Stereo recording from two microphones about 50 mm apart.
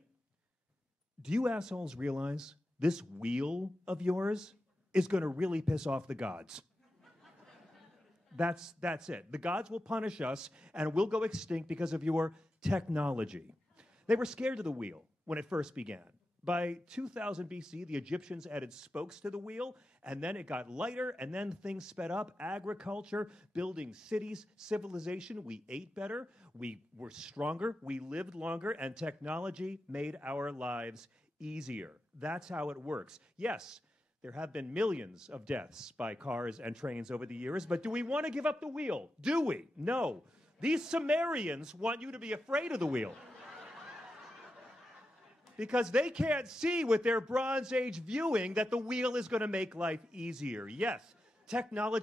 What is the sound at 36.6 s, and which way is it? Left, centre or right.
Speech, right.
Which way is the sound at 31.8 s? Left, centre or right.
Right.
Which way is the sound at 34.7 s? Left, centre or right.
Right.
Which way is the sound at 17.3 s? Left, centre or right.
Centre.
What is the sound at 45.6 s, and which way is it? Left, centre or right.
Speech, centre.